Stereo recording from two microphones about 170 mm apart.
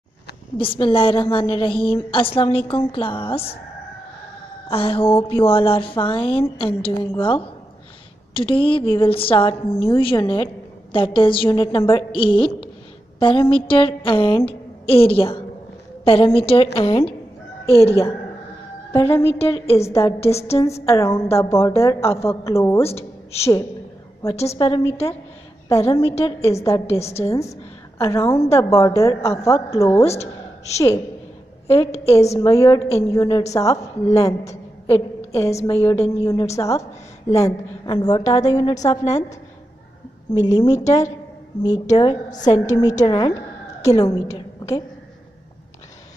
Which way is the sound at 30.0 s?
40° left (ahead or behind).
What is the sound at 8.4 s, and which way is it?
A woman's voice, 30° left (ahead or behind).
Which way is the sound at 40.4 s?
20° left (ahead or behind).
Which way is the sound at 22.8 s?
35° left (ahead or behind).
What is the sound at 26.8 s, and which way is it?
A woman's voice, 35° left (ahead or behind).